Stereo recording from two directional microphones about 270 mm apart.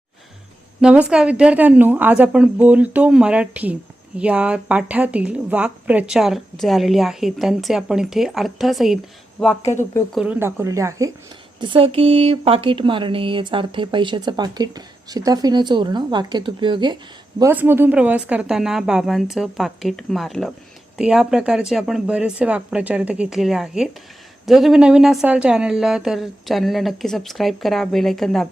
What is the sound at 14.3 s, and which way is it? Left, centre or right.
A woman's voice, centre.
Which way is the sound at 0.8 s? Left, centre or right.
Centre.